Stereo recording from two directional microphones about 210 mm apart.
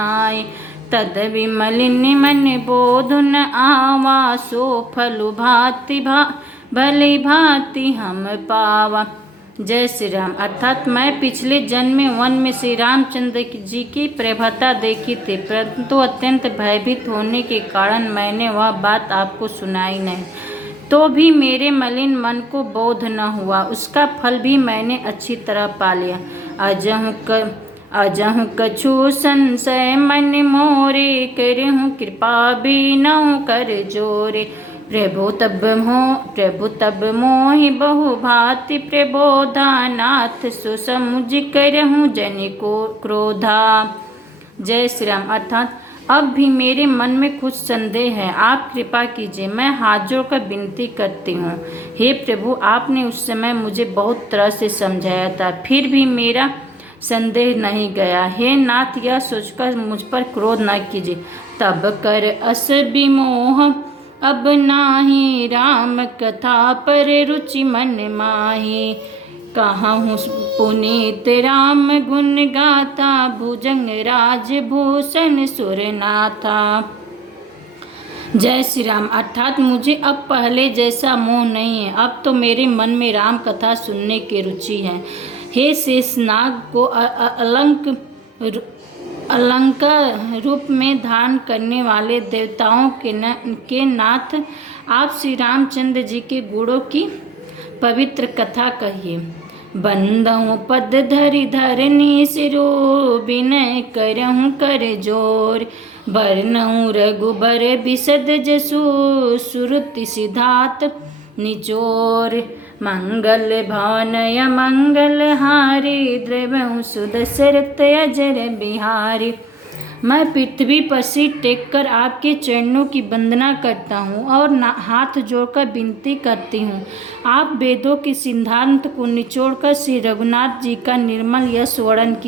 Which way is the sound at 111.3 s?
30° right (ahead or behind).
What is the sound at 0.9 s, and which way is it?
A woman's voice, 10° right (ahead or behind).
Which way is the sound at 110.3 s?
30° right (ahead or behind).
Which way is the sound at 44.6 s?
10° right (ahead or behind).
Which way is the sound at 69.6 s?
30° right (ahead or behind).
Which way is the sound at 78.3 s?
25° right (ahead or behind).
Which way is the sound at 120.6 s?
30° right (ahead or behind).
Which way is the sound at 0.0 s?
10° right (ahead or behind).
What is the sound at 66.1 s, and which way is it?
A woman's voice, 30° right (ahead or behind).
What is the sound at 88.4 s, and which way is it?
Speech, 30° right (ahead or behind).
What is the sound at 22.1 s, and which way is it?
A woman's voice, 5° right (ahead or behind).